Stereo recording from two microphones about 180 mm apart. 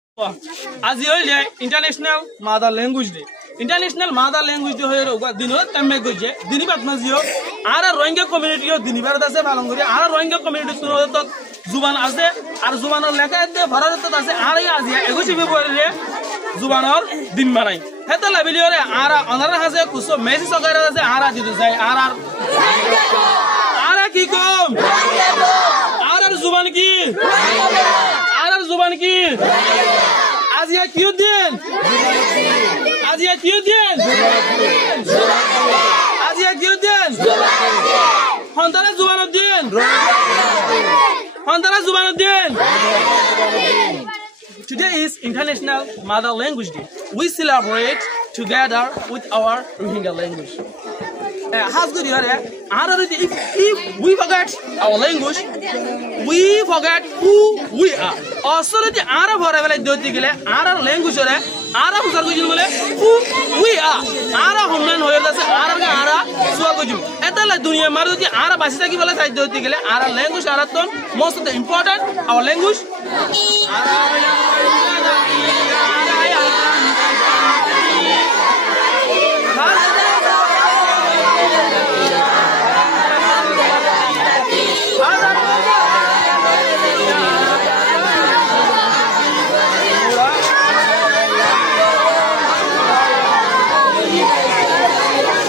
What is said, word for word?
আজি হল international mother language day international mother language day হয়ে দিন তেমে গেছে দিনবাদ মাঝিও আর রোহিঙ্গা কমিউনিটিও দিনবাদ আছে পালন করি আর রোহিঙ্গা কমিউনিটি জুবান আছে আর জুবানের লেখা ভারত আছে আর আজি একুশে ফেব্রুয়ারি জুবানের দিন মানাই হেতে লাভিলি আর অনার আছে কুছো মেসি সরকার আছে আর আজি যাই আর আর আর কি কম আর আর জুবান কি আর আর জুবান কি আজি কি দিন আজি কি দিন আজি কি দিন সন্তানের জুবানের দিন সন্তানের জুবানের দিন Today is International Mother Language Day. We celebrate together with our Rohingya language. Has good here. If, if we forget our language, we forget who we are. Also, the Arab Arab language Arab who we are. Arab homeland hoye dase Arab ka Arab suagoju. Etala dunia maru the Arab bhasha ki bola sai doti gele Arab language Arab ton most of the important our language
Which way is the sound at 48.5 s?
Centre (ahead or behind).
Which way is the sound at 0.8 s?
5° left (ahead or behind).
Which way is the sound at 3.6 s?
5° left (ahead or behind).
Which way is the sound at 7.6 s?
5° left (ahead or behind).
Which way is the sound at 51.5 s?
15° left (ahead or behind).